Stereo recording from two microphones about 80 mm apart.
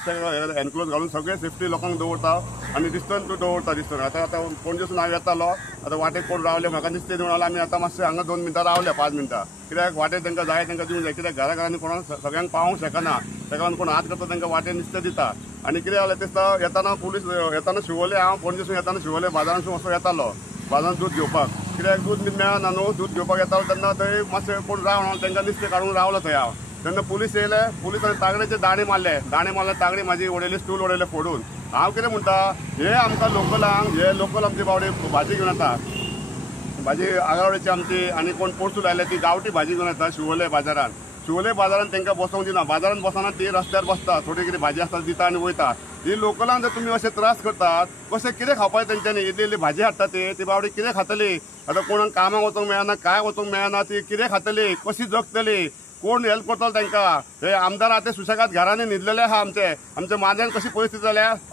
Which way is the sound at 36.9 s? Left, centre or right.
Left.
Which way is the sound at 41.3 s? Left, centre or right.
Left.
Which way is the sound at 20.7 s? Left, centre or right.
Left.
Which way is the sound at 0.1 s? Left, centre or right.
Left.